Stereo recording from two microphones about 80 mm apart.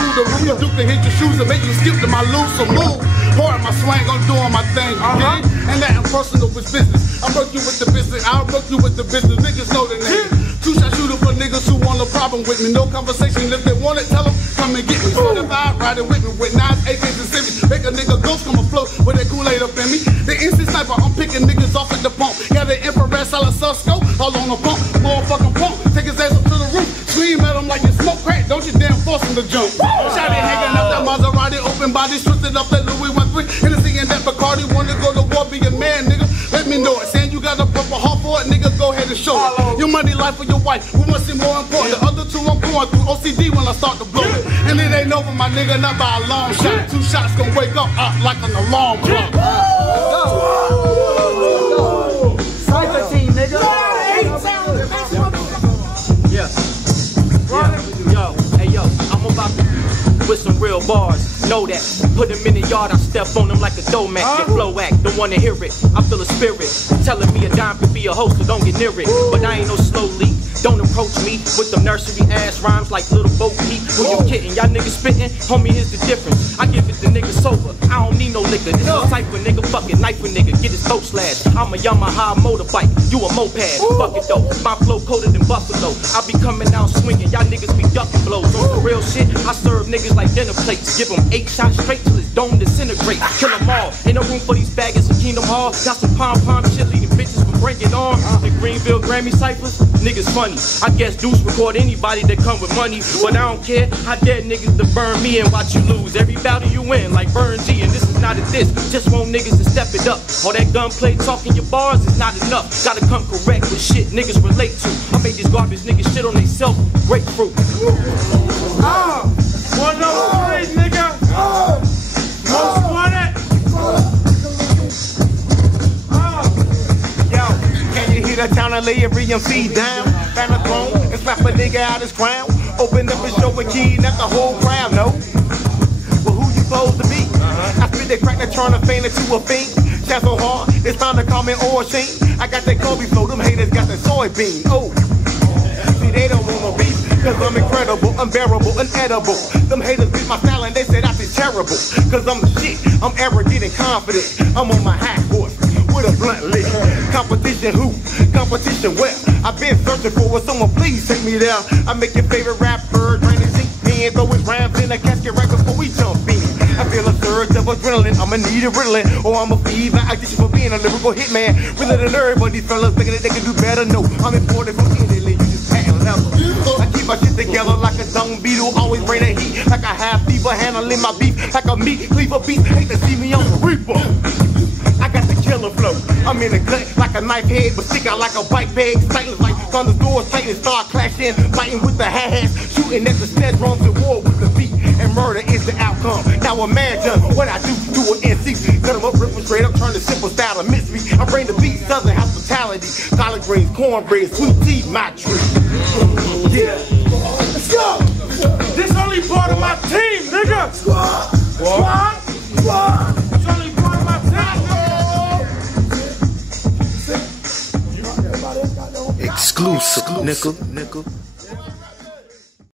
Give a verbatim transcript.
The room, Duke to hit your shoes and make you skip to my loose or move. Pouring my swang, I'm doing my thing, uh-huh. And that impersonal is business. I broke you with the business, I'll broke you with the business. Niggas know the name. Two-shot shooter for niggas who want a problem with me. No conversation, if they want it, tell them, come and get me. Certified, riding with me with nines, A Ks and semis. Make a nigga ghost come afloat with that Kool-Aid up in me. The instant sniper, I'm picking niggas off at the pump. Got the infrared solid scope, all on the pump. Motherfucking pump, take his ass up to the roof. Scream at him like you smoke crack, don't you damn force him to jump. Shot it hanging up that Maserati, open body, twisted up that Louis one three. Hennessy and that Bacardi, wanna go to war, be a man, nigga. Let me know it. Saying you got a purple heart for it, nigga, go ahead and show it. Your money, life, or your wife, who wants it more important? The other two I'm going through O C D when I start to blow it. And it ain't over, my nigga, not by a long shot. Two shots gon' wake up uh, like an alarm clock. Cypher team, nigga. Yeah. Yeah. Yo, hey yo, I'm about to with some real bars. Know that. Put them in the yard, I step on them like a doormat. Your flow act, don't wanna hear it. I feel a spirit telling me a dime could be a host, so don't get near it. But I ain't no slow leak. Don't approach me with them nursery ass rhymes like Little Bo Peep. Who you kidding? Y'all niggas spitting? Homie, here's the difference. I give it to niggas sober. I don't need no liquor. This is cypher, nigga. Fucking knife with nigga. Get his throat slashed. I'm a Yamaha motorbike. You a moped. Fuck it though. My flow coated in buffalo. I be coming out swinging. Y'all niggas be ducking blows. On the real shit, I serve niggas like dinner plates. Give them eight shots straight till his dome disintegrate. Kill them all. Ain't no room for these faggots in Kingdom Hall. Got some pom-pom shit leading bitches from Bring It On. The Greenville Grammy ciphers, niggas funny. I guess Deuce record anybody that come with money. But I don't care. I dare niggas to burn me and watch you lose. Every battle you win like Burn G. And this is not a diss. Just want niggas to step it up. All that gunplay talking your bars is not enough. Gotta come correct with shit niggas relate to. I made these garbage niggas shit on they self. Grapefruit. Ah, one number three, nigga. Ah, most wanted. Ah, yo, can you hear the town and lay every M C down? Fan a throne and slap a nigga out his crown. Open up and show a key, not the whole crowd, no. Well, who you supposed to be? Uh-huh. I spit that crack that turn a faint into a fiend. Shout so hard, it's time to call me Orsheen. I got that Kobe flow, them haters got that soybean. Oh, see they don't want no beef. Cause I'm incredible, unbearable, unedible. Them haters beat my style and they said I be terrible. Cause I'm the shit, I'm arrogant and confident. I'm on my high horse with a blunt lip. Competition who? Competition where? I've been searching for it, someone please take me there. I make your favorite rapper drain his ink pen, throw his rhymes in a casket right before we jump in. I feel a surge of adrenaline, I'ma need a Ritalin, or I'ma feed my addiction for being a lyrical hitman. Realer than everybody, fellas thinking that they can do better. No, I'm important from Italy, you just patent level. I keep my shit together like a dung beetle, always bring the heat like a half fever, handling my beef like a meat cleaver beast. Hate to see me on the reaper. I got the killer flow. I'm in the cut like a knife head, but stick out like a bike bag. Stainless like thunder doors, Titan start clashing, fighting with the hat-hats, shooting at the snare drums and war with the beat. And murder is the outcome. Now imagine what I do to an N C. Cut them up, rip them straight up, turn the simple style to mystery. I bring the beat, southern hospitality, collard greens, cornbread, sweet tea, my tree. Yeah, let's go. This only part of my team, nigga. Squad, squad, squad. It's only part of my team. Exclusive, nickel, nickel.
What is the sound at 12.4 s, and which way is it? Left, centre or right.
Music, centre.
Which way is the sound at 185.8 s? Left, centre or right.
Centre.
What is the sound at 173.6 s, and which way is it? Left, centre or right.
Music, centre.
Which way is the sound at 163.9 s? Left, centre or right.
Centre.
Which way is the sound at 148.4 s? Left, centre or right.
Centre.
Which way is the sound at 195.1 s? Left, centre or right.
Centre.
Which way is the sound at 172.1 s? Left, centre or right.
Centre.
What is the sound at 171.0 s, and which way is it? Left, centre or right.
Music, centre.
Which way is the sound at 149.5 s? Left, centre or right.
Centre.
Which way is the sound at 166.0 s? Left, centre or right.
Right.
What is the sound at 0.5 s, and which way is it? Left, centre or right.
Music, centre.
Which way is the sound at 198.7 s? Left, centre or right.
Centre.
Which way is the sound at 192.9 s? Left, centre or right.
Centre.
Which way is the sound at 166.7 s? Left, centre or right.
Centre.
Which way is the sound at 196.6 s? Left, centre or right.
Centre.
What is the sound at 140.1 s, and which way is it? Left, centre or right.
Music, centre.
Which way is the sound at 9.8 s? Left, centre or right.
Centre.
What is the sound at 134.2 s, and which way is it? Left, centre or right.
Music, right.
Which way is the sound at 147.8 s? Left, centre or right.
Centre.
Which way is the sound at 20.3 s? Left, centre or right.
Centre.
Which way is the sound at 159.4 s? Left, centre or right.
Centre.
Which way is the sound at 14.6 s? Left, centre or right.
Centre.